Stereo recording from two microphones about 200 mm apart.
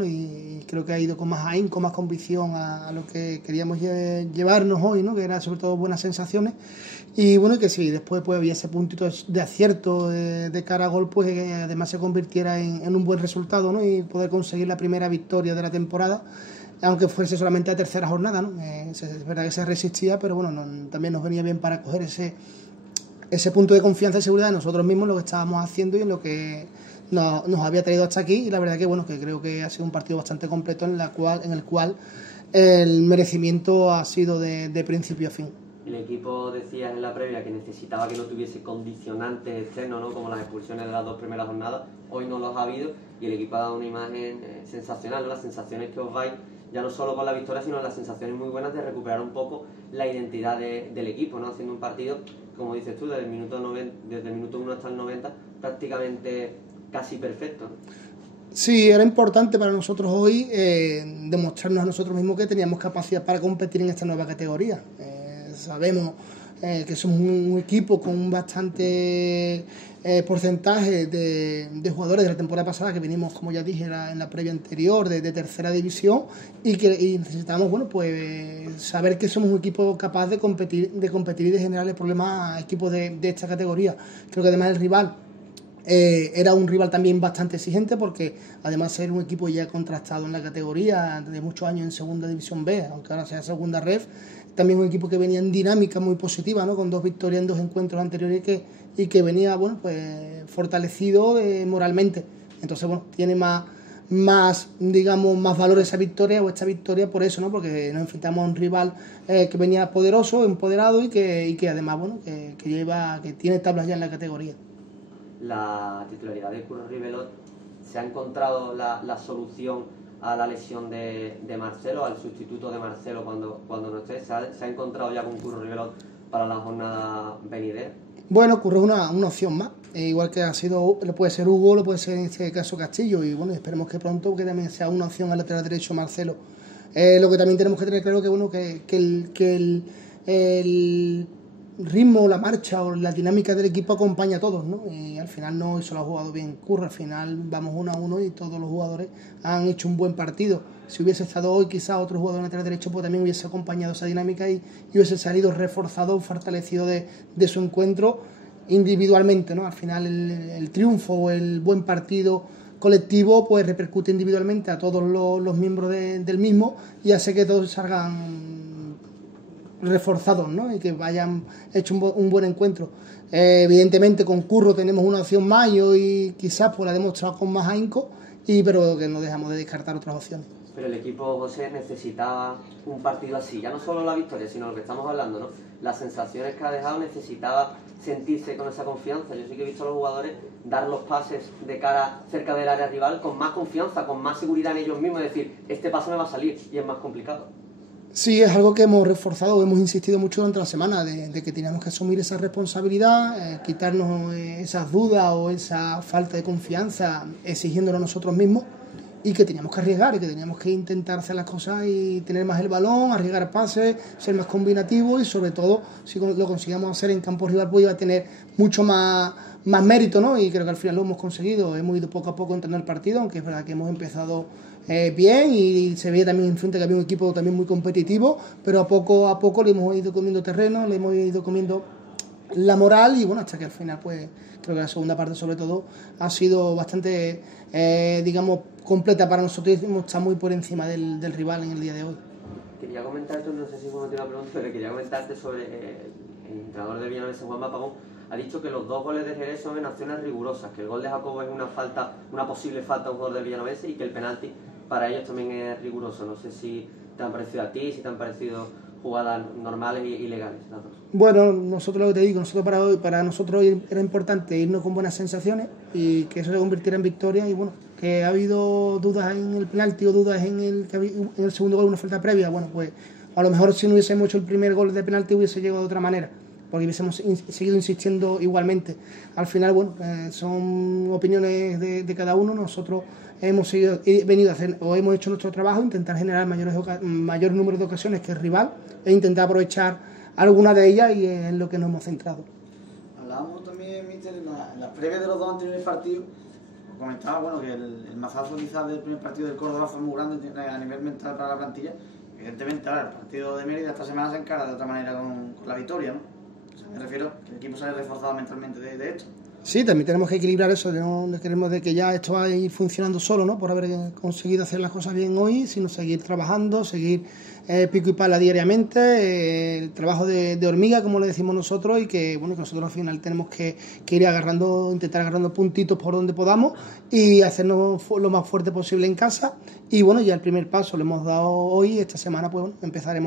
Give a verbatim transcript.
y creo que ha ido con más ahínco, más convicción a, a lo que queríamos lle llevarnos hoy, ¿no? Que era sobre todo buenas sensaciones. Y bueno, que sí, después pues había ese puntito de acierto de, de cara a gol, pues que además se convirtiera en, en un buen resultado, ¿no? Y poder conseguir la primera victoria de la temporada, aunque fuese solamente a tercera jornada, ¿no? Eh, es verdad que se resistía, pero bueno, no, también nos venía bien para coger ese, ese punto de confianza y seguridad en nosotros mismos, lo que estábamos haciendo y en lo que nos, nos había traído hasta aquí. Y la verdad que bueno, que creo que ha sido un partido bastante completo en, la cual, en el cual el merecimiento ha sido de, de principio a fin. El equipo decía en la previa que necesitaba que no tuviese condicionantes externos, ¿no? Como las expulsiones de las dos primeras jornadas. Hoy no los ha habido y el equipo ha dado una imagen eh, sensacional, ¿no? Las sensaciones que os vais, ya no solo con la victoria, sino las sensaciones muy buenas de recuperar un poco la identidad de, del equipo, ¿no? Haciendo un partido, como dices tú, desde el minuto noventa, desde el minuto uno hasta el noventa, prácticamente casi perfecto, ¿no? Sí, era importante para nosotros hoy eh, demostrarnos a nosotros mismos que teníamos capacidad para competir en esta nueva categoría. Eh, sabemos eh, que somos un, un equipo con un bastante eh, porcentaje de, de jugadores de la temporada pasada que vinimos, como ya dije, la, en la previa anterior de, de tercera división y que y necesitamos, bueno, pues saber que somos un equipo capaz de competir, de competir y de generarle problemas a equipos de, de esta categoría. Creo que además el rival Eh, era un rival también bastante exigente, porque además era un equipo ya contrastado en la categoría de muchos años en segunda división B, aunque ahora sea segunda ref, también un equipo que venía en dinámica muy positiva, ¿no? Con dos victorias en dos encuentros anteriores y que, y que venía, bueno, pues fortalecido eh, moralmente. Entonces, bueno, tiene más, más, digamos, más valor esa victoria o esta victoria por eso, ¿no? Porque nos enfrentamos a un rival eh, que venía poderoso, empoderado y que, y que además, bueno, que, que lleva, que tiene tablas ya en la categoría. La titularidad de Curro Rivelot, ¿se ha encontrado la, la solución a la lesión de, de Marcelo, al sustituto de Marcelo cuando, cuando no esté? ¿Se ha, ¿Se ha encontrado ya con Curro Rivelot para la jornada venidera? Bueno, Curro es una, una opción más, eh, igual que ha sido, lo puede ser Hugo, lo puede ser en este caso Castillo, y bueno, esperemos que pronto que también sea una opción al lateral derecho Marcelo. Eh, lo que también tenemos que tener claro que bueno que, que el... Que el, el ritmo, la marcha o la dinámica del equipo acompaña a todos, ¿no? Y al final no solo ha jugado bien Curro, al final vamos uno a uno y todos los jugadores han hecho un buen partido. Si hubiese estado hoy quizás otro jugador en el lateral derecho, pues también hubiese acompañado esa dinámica y, y hubiese salido reforzado, fortalecido de, de su encuentro individualmente, ¿no? Al final el, el triunfo o el buen partido colectivo pues repercute individualmente a todos los, los miembros de, del mismo y hace que todos salgan reforzados, ¿no? Y que hayan hecho un, un buen encuentro. Eh, evidentemente con Curro tenemos una opción más y hoy quizás pues la he demostrado con más ahínco, y pero que no dejamos de descartar otras opciones. Pero el equipo, José, necesitaba un partido así, ya no solo la victoria, sino lo que estamos hablando, ¿no? Las sensaciones que ha dejado, necesitaba sentirse con esa confianza. Yo sí que he visto a los jugadores dar los pases de cara cerca del área rival con más confianza, con más seguridad en ellos mismos, es decir, este pase me va a salir y es más complicado. Sí, es algo que hemos reforzado, hemos insistido mucho durante la semana, de, de que teníamos que asumir esa responsabilidad, eh, quitarnos eh, esas dudas o esa falta de confianza exigiéndolo a nosotros mismos, y que teníamos que arriesgar y que teníamos que intentar hacer las cosas y tener más el balón, arriesgar pases, ser más combinativos, y sobre todo si lo conseguíamos hacer en campo rival pues iba a tener mucho más, más mérito, ¿no? Y creo que al final lo hemos conseguido. Hemos ido poco a poco entrando el partido, aunque es verdad que hemos empezado eh, bien y se veía también enfrente que había un equipo también muy competitivo, pero a poco a poco le hemos ido comiendo terreno, le hemos ido comiendo la moral, y bueno, hasta que al final pues creo que la segunda parte sobre todo ha sido bastante eh, digamos completa para nosotros, y hemos estado muy por encima del, del rival en el día de hoy. Quería comentarte, no sé si fue una última pregunta, pero quería comentarte sobre eh, el entrenador del Villanueva, Juan Mapagón, ha dicho que los dos goles de Jerez son en acciones rigurosas, que el gol de Jacobo es una falta, una posible falta a un jugador del Villanueva, y que el penalti para ellos también es riguroso. No sé si te han parecido a ti, si te han parecido jugadas normales y legales. Bueno, nosotros lo que te digo, nosotros para hoy, para nosotros hoy era importante irnos con buenas sensaciones y que eso se convirtiera en victoria, y bueno, que ha habido dudas en el penalti o dudas en el, en el segundo gol, una falta previa, bueno, pues a lo mejor si no hubiésemos hecho el primer gol de penalti hubiese llegado de otra manera, porque hubiésemos in, seguido insistiendo igualmente. Al final, bueno, eh, son opiniones de, de cada uno. Nosotros hemos seguido, venido a hacer, o hemos hecho nuestro trabajo, intentar generar mayores mayor número de ocasiones que el rival e intentar aprovechar alguna de ellas, y es en lo que nos hemos centrado. Hablábamos también, míster, en las la previas de los dos anteriores partidos, comentaba bueno, que el, el mazazo quizás del primer partido del Córdoba fue muy grande a nivel mental para la plantilla. Evidentemente ahora el partido de Mérida esta semana se encara de otra manera con, con la victoria, ¿no? O sea, me refiero que el equipo sale reforzado mentalmente de, de esto. Sí, también tenemos que equilibrar eso, de no queremos de que ya esto va a ir funcionando solo, ¿no? Por haber conseguido hacer las cosas bien hoy, sino seguir trabajando, seguir eh, pico y pala diariamente, eh, el trabajo de, de hormiga, como le decimos nosotros, y que bueno, que nosotros al final tenemos que, que ir agarrando, intentar agarrando puntitos por donde podamos y hacernos lo más fuerte posible en casa. Y bueno, ya el primer paso lo hemos dado hoy, esta semana pues bueno, empezaremos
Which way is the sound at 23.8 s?
40° right (ahead or behind).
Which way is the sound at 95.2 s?
45° right (ahead or behind).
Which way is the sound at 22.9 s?
45° right (ahead or behind).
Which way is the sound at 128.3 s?
45° right (ahead or behind).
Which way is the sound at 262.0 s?
45° right (ahead or behind).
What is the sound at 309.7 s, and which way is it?
Speech, 45° right (ahead or behind).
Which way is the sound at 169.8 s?
45° right (ahead or behind).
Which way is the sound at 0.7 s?
40° right (ahead or behind).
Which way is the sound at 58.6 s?
45° right (ahead or behind).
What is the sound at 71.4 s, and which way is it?
Speech, 45° right (ahead or behind).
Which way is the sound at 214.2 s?
45° right (ahead or behind).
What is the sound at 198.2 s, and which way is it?
Speech, 45° right (ahead or behind).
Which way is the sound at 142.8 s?
45° right (ahead or behind).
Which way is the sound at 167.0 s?
45° right (ahead or behind).